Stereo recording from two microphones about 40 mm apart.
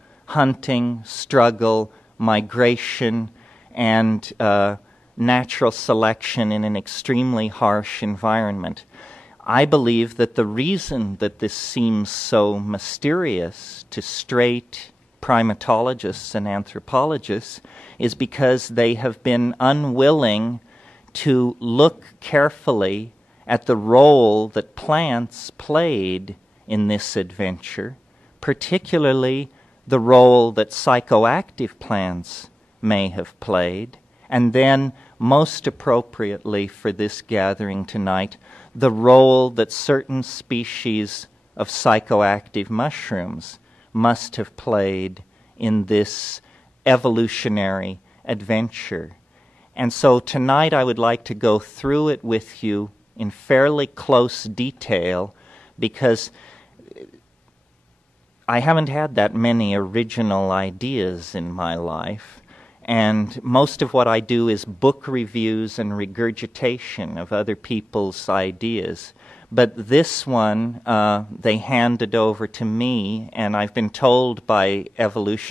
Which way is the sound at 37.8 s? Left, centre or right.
Left.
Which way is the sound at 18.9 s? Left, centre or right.
Left.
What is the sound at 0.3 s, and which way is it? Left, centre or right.
Speech, left.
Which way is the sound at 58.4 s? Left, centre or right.
Left.